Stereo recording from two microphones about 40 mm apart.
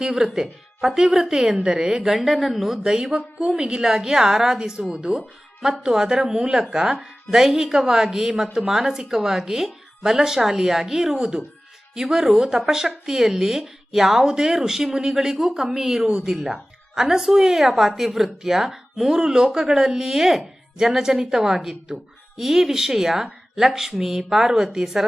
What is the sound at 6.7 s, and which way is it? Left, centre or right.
A woman's voice, centre.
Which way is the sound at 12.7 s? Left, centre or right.
Centre.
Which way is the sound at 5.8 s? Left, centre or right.
Centre.